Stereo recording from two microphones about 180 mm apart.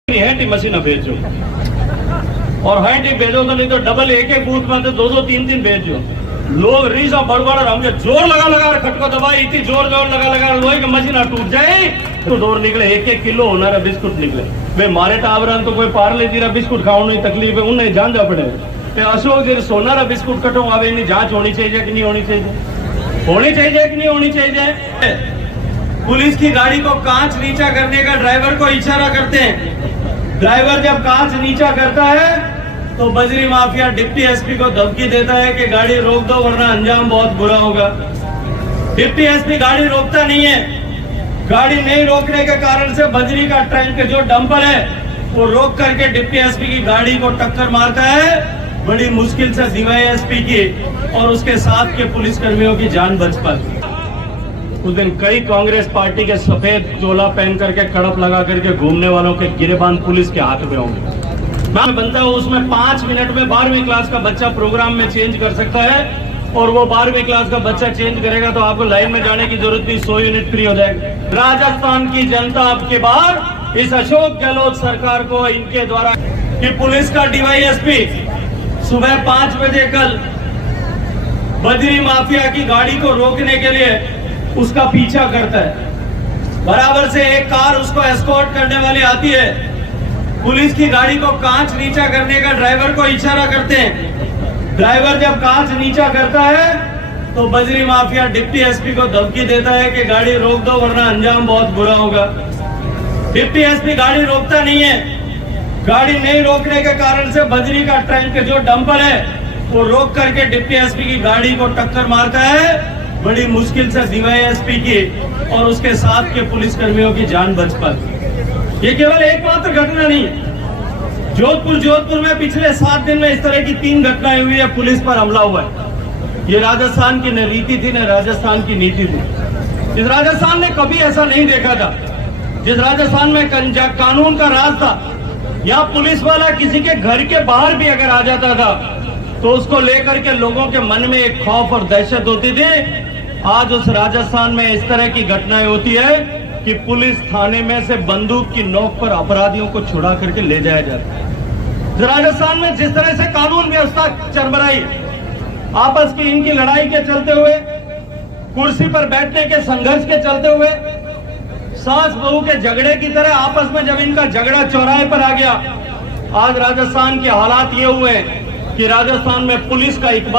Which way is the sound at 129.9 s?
25° right (ahead or behind).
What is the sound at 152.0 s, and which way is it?
A man's voice, 20° right (ahead or behind).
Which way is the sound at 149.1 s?
25° right (ahead or behind).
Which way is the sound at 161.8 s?
20° right (ahead or behind).